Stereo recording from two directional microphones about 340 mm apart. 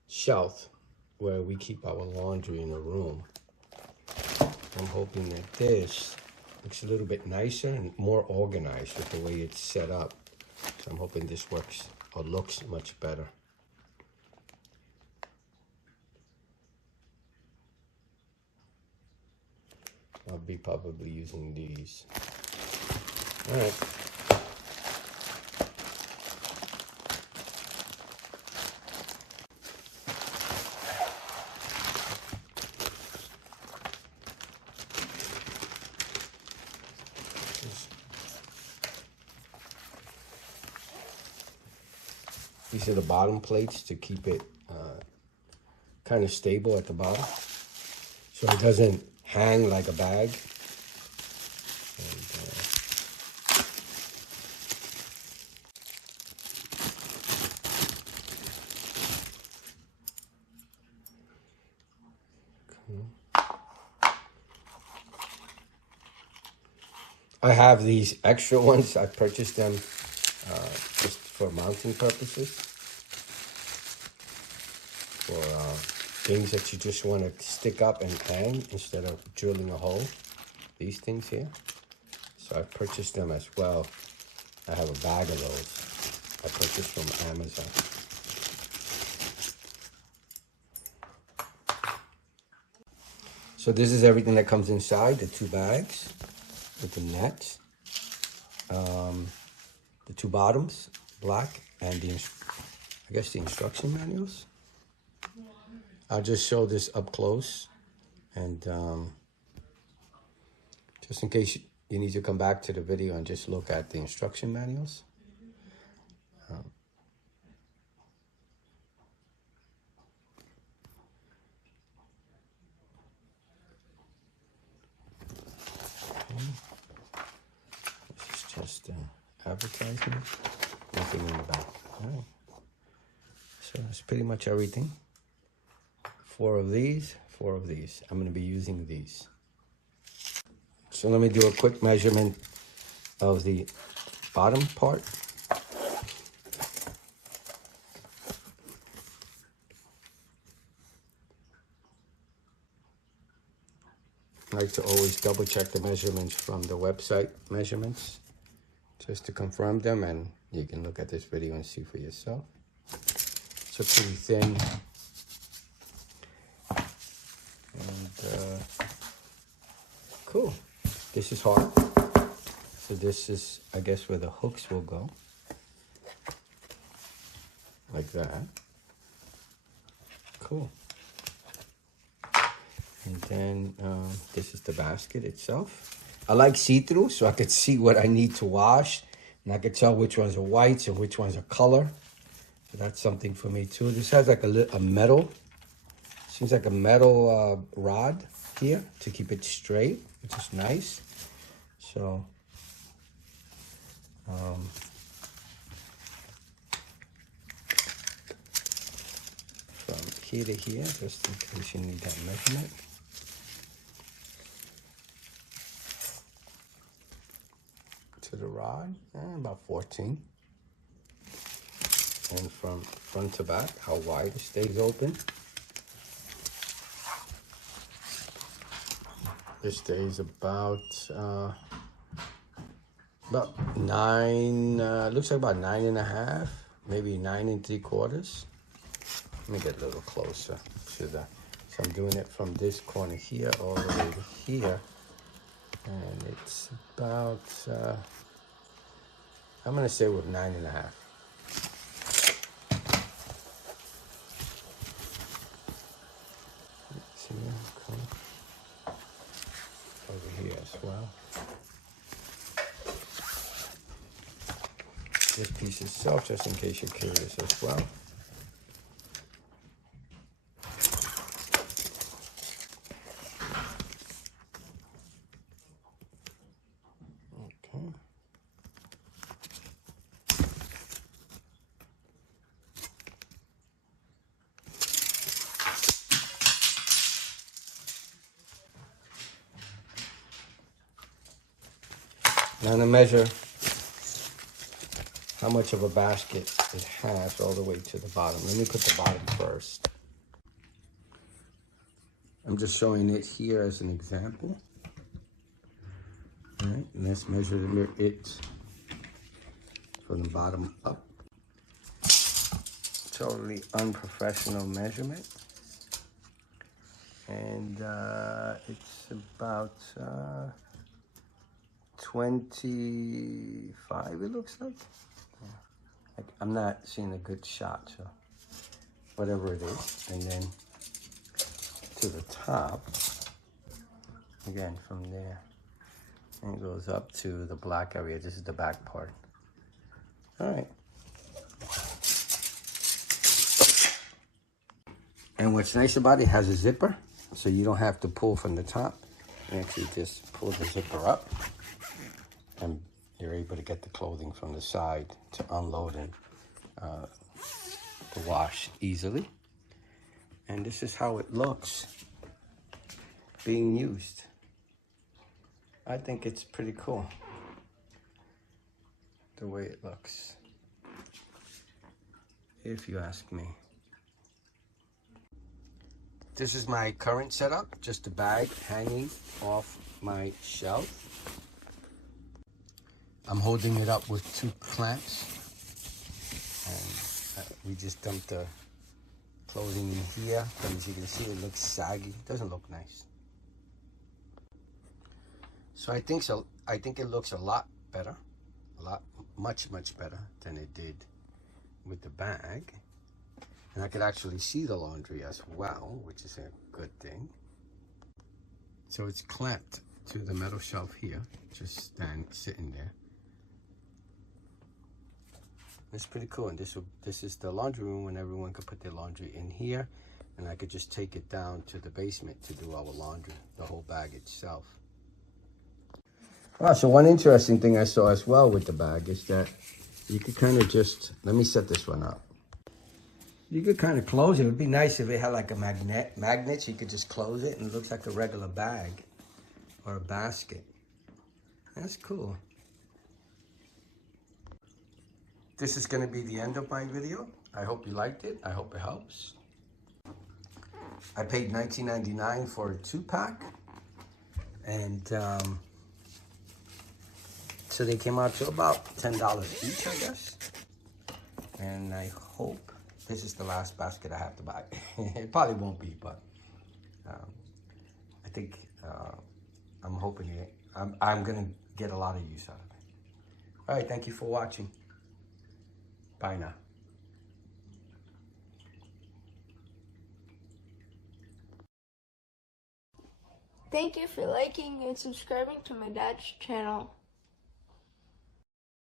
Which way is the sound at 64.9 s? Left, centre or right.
Centre.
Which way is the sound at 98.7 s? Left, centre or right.
Centre.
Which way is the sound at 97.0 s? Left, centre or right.
Centre.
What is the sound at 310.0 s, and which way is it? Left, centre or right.
Speech, left.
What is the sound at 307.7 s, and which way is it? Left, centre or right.
Speech, left.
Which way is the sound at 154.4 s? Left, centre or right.
Centre.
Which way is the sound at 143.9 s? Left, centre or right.
Centre.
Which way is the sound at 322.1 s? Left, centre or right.
Centre.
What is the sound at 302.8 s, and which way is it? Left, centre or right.
Speech, left.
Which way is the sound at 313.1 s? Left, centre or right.
Centre.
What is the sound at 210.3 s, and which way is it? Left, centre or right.
Speech, centre.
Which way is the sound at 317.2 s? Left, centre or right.
Centre.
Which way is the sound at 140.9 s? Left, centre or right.
Centre.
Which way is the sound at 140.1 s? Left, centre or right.
Centre.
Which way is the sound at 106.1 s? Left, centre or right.
Centre.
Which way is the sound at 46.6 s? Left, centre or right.
Centre.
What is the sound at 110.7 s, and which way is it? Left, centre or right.
Speech, centre.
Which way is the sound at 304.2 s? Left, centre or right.
Left.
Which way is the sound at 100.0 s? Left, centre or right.
Centre.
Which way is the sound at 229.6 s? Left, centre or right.
Centre.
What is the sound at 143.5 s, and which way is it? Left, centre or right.
Speech, centre.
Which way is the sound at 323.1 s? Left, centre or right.
Centre.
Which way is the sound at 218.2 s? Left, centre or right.
Centre.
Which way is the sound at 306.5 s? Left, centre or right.
Left.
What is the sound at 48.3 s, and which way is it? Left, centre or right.
Speech, centre.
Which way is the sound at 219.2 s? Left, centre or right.
Centre.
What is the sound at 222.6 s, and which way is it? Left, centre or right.
Speech, centre.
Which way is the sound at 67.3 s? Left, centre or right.
Centre.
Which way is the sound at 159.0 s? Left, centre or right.
Centre.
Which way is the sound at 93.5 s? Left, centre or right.
Centre.